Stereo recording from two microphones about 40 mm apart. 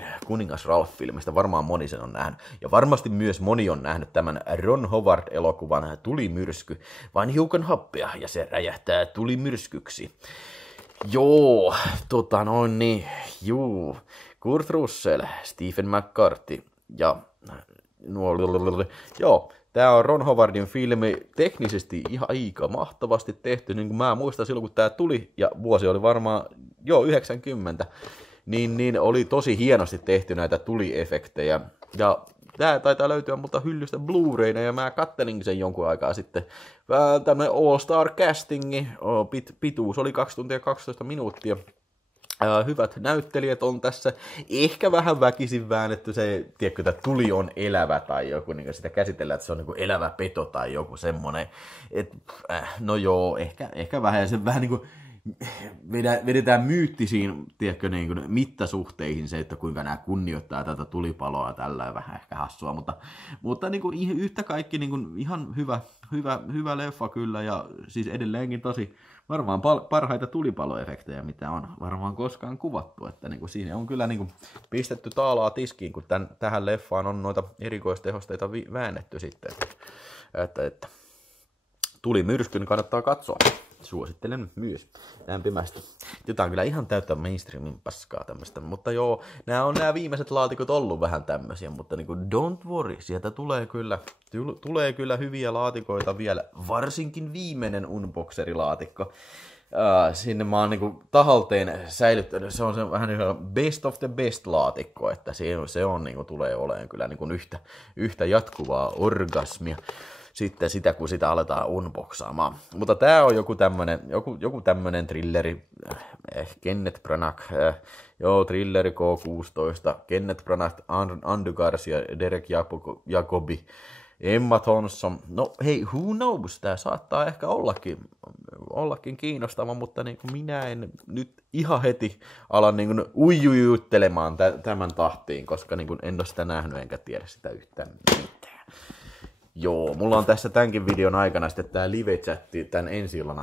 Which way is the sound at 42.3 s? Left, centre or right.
Centre.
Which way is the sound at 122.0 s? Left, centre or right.
Left.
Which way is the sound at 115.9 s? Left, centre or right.
Left.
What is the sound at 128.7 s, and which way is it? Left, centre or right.
Speech, left.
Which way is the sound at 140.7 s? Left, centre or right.
Left.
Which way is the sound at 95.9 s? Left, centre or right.
Centre.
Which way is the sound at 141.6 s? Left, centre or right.
Left.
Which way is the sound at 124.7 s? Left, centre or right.
Left.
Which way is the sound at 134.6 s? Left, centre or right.
Centre.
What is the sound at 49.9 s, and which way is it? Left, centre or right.
Speech, right.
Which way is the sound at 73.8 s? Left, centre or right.
Right.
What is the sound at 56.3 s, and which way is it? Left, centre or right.
Speech, right.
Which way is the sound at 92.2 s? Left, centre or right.
Right.